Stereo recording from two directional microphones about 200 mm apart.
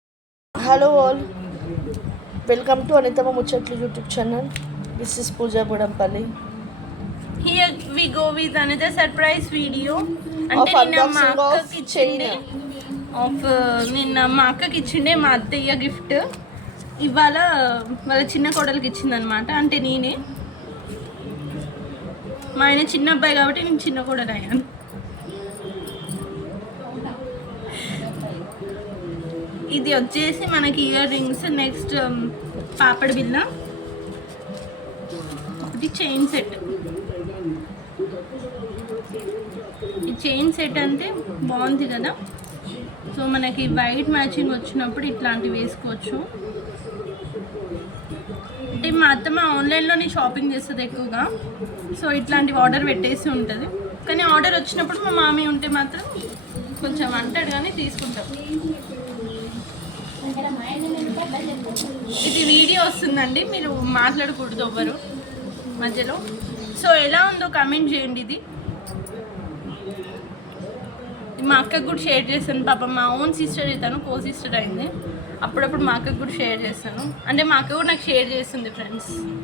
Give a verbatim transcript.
Hello all, welcome to అనితమ్మ ముచ్చట్లు YouTube channel. This is Pooja బుడంపల్లి. Here we go with another surprise video. అంటే నిన్న మా అక్కకి ఇచ్చిండే of నిన్న మా అక్కకి ఇచ్చిండే మా అత్తయ్య గిఫ్ట్ ఇవాళ వాళ్ళ చిన్న కోడలికి ఇచ్చిందనమాట. అంటే నేనే మా ఆయన చిన్న అబ్బాయి కాబట్టి నేను చిన్న కోడలు అయ్యాను. ఇది వచ్చేసి మనకి ఇయర్ రింగ్స్, నెక్స్ట్ పాపడి బిల్ల, ఒకటి చైన్ సెట్. ఈ చైన్ సెట్ అంటే బాగుంది కదా. సో మనకి వైట్ మ్యాచింగ్ వచ్చినప్పుడు ఇట్లాంటివి వేసుకోవచ్చు. అంటే మా అత్తమ్మ ఆన్లైన్లోనే షాపింగ్ చేస్తుంది ఎక్కువగా, సో ఇట్లాంటివి ఆర్డర్ పెట్టేసి ఉంటుంది. కానీ ఆర్డర్ వచ్చినప్పుడు మా మామీ ఉంటే మాత్రం కొంచెం అంటాడు కానీ తీసుకుంటాం. ఇది వీడియో వస్తుందండి, మీరు మాట్లాడకూడదు ఎవ్వరు మధ్యలో. సో ఎలా ఉందో కామెంట్ చేయండి. ఇది మా అక్కకు కూడా షేర్ చేస్తాను. పాప మా ఓన్ సిస్టర్ అవుతాను, కో సిస్టర్ అయింది. అప్పుడప్పుడు మా అక్కకు కూడా షేర్ చేస్తాను. అంటే మా అక్క కూడా నాకు షేర్ చేస్తుంది ఫ్రెండ్స్.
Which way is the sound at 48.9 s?
60° left (ahead or behind).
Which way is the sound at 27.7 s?
60° left (ahead or behind).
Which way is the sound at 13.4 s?
55° left (ahead or behind).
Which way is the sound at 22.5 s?
60° left (ahead or behind).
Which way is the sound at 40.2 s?
55° left (ahead or behind).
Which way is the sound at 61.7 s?
25° right (ahead or behind).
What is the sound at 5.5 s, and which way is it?
A woman's voice, 20° right (ahead or behind).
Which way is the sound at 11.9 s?
20° right (ahead or behind).